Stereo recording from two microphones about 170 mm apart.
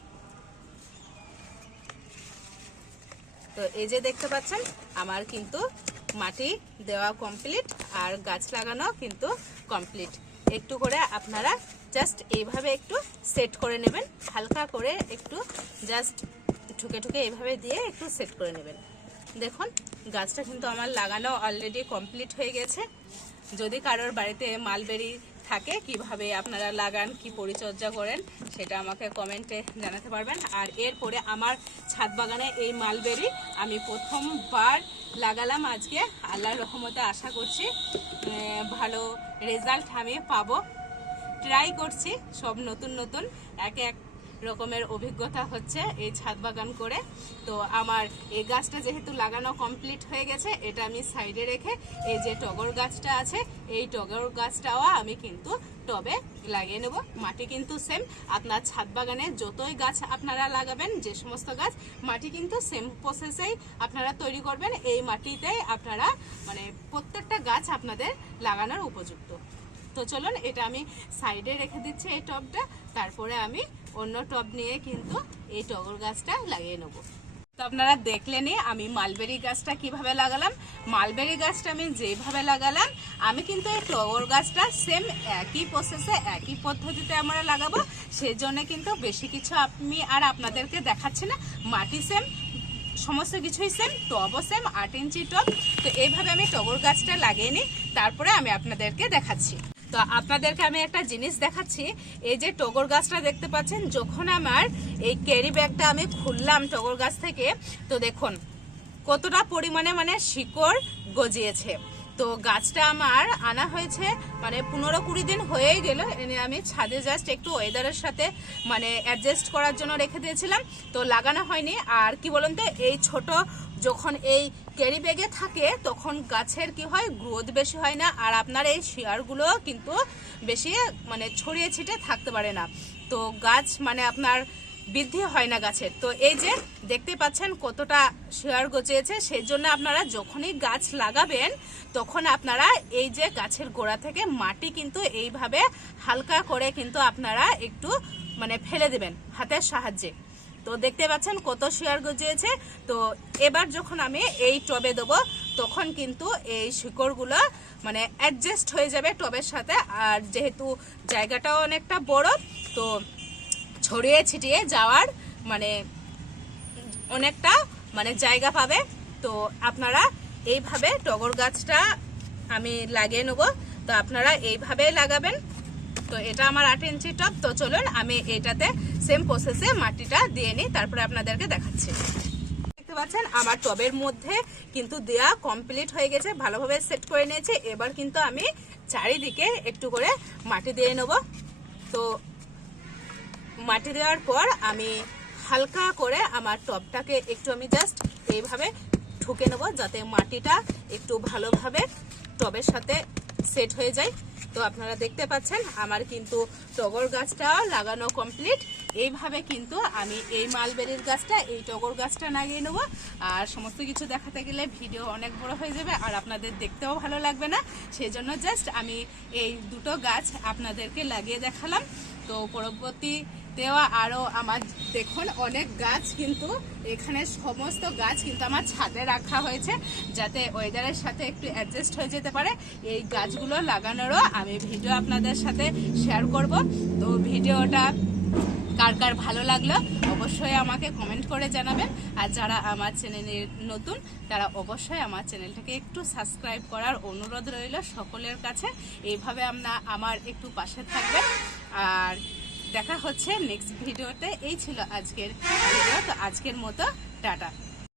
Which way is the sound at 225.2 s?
55° right (ahead or behind).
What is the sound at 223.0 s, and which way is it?
Speech, 5° right (ahead or behind).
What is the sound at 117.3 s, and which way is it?
Speech, centre (ahead or behind).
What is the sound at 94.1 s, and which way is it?
A woman's voice, 5° left (ahead or behind).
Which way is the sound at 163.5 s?
Centre (ahead or behind).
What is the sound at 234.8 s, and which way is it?
A woman's voice, 5° right (ahead or behind).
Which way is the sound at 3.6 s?
15° right (ahead or behind).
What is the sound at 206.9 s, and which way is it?
Speech, 15° right (ahead or behind).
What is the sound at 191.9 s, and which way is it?
Speech, 10° left (ahead or behind).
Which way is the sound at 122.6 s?
15° right (ahead or behind).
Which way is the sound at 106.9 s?
Centre (ahead or behind).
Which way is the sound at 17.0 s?
10° right (ahead or behind).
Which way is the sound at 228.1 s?
45° right (ahead or behind).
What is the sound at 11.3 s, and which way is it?
A woman's voice, 10° left (ahead or behind).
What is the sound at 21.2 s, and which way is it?
Speech, centre (ahead or behind).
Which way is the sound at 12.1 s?
15° left (ahead or behind).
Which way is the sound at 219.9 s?
5° right (ahead or behind).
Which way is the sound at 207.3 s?
10° left (ahead or behind).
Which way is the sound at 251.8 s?
5° right (ahead or behind).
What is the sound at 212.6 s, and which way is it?
Speech, 15° left (ahead or behind).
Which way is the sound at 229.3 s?
20° left (ahead or behind).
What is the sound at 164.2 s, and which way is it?
Speech, centre (ahead or behind).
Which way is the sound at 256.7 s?
5° right (ahead or behind).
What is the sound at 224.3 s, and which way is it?
A woman's voice, 15° right (ahead or behind).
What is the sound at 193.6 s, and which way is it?
Speech, 10° left (ahead or behind).